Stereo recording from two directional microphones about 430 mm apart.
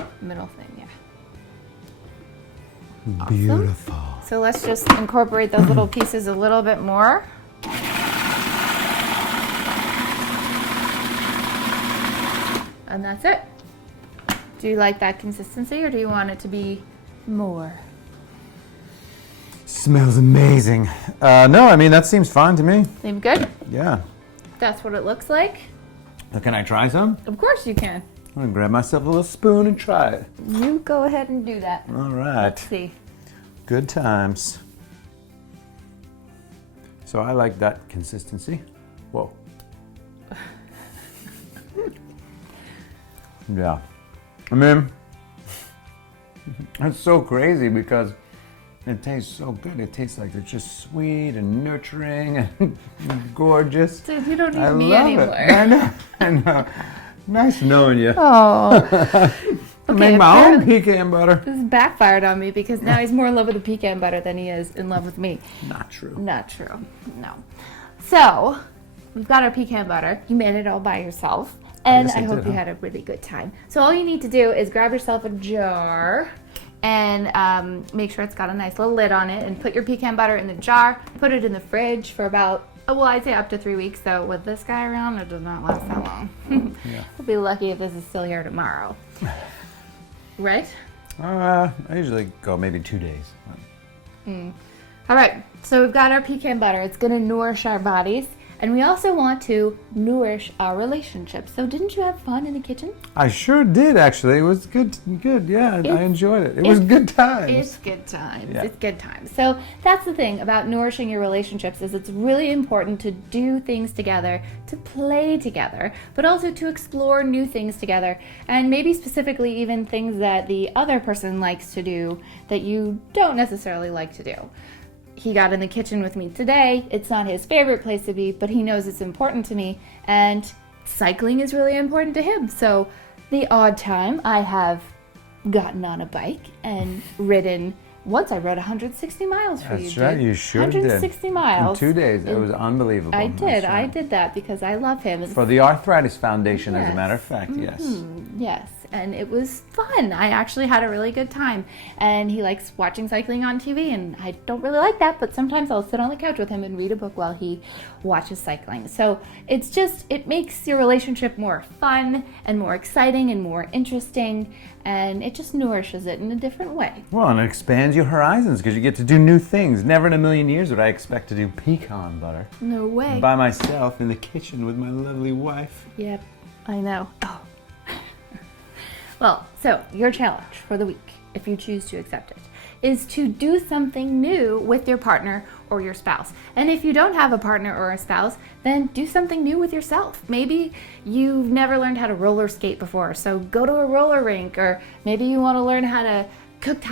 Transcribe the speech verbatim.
middle thing, yeah. Beautiful. Awesome. So let's just incorporate those little pieces a little bit more. And that's it. Do you like that consistency, or do you want it to be more? Smells amazing. Uh, no, I mean, that seems fine to me. Seems good? Yeah. That's what it looks like. So can I try some? Of course you can. I'm gonna grab myself a little spoon and try it. You go ahead and do that. All right. Let's see. Good times. So I like that consistency. Whoa. Yeah. I mean, it's so crazy because it tastes so good. It tastes like it's just sweet and nurturing and gorgeous. Dude, you don't need I me anymore. It. I know. I know. Nice knowing you. Oh. Okay, make my own pecan butter. This has backfired on me because now he's more in love with the pecan butter than he is in love with me. Not true. Not true. No. So, we've got our pecan butter. You made it all by yourself. And I, I hope did, you huh? had a really good time. So all you need to do is grab yourself a jar and um, make sure it's got a nice little lid on it, and put your pecan butter in the jar, put it in the fridge for about, oh, well, I'd say up to three weeks. So with this guy around, it does not last that long. Yeah. We'll be lucky if this is still here tomorrow. Right? Uh, I usually go maybe two days. Mm. All right, so we've got our pecan butter. It's gonna nourish our bodies. And we also want to nourish our relationships. So didn't you have fun in the kitchen? I sure did, actually. It was good, good. Yeah, it's, I enjoyed it. It was good times. It's good times. Yeah. It's good times. So that's the thing about nourishing your relationships, is it's really important to do things together, to play together, but also to explore new things together. And maybe specifically even things that the other person likes to do that you don't necessarily like to do. He got in the kitchen with me today. It's not his favorite place to be, but he knows it's important to me, and cycling is really important to him. So the odd time I have gotten on a bike and ridden, once I rode one hundred sixty miles for you. That's right, you sure did. one hundred sixty miles. In two days, it was unbelievable. I did, I did that because I love him. For the Arthritis Foundation, yes. As a matter of fact, yes. Mm-hmm. Yes. And it was fun. I actually had a really good time. And he likes watching cycling on T V, and I don't really like that, but sometimes I'll sit on the couch with him and read a book while he watches cycling. So it's just, it makes your relationship more fun and more exciting and more interesting, and it just nourishes it in a different way. Well, and it expands your horizons because you get to do new things. Never in a million years would I expect to do pecan butter. No way. By myself in the kitchen with my lovely wife. Yep, I know. Oh. Well, so your challenge for the week, if you choose to accept it, is to do something new with your partner or your spouse. And if you don't have a partner or a spouse, then do something new with yourself. Maybe you've never learned how to roller skate before, so go to a roller rink, or maybe you want to learn how to cook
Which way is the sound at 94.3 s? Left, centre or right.
Centre.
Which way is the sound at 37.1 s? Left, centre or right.
Left.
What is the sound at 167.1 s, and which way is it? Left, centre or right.
Speech, left.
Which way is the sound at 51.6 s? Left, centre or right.
Left.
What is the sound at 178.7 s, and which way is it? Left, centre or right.
Music, right.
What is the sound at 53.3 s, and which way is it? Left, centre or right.
Speech, left.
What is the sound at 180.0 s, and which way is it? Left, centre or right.
A woman's voice, centre.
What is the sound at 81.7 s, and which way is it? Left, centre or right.
A woman's voice, centre.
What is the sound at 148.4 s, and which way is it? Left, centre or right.
A woman's voice, centre.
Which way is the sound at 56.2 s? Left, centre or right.
Left.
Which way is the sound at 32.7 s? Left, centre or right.
Right.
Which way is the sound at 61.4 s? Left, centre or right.
Centre.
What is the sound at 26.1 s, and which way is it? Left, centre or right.
Speech, left.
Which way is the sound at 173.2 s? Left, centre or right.
Left.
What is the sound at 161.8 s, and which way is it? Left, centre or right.
A woman's voice, right.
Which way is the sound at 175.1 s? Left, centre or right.
Left.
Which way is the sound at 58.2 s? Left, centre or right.
Centre.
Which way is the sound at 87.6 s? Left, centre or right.
Centre.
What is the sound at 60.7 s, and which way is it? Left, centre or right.
Speech, left.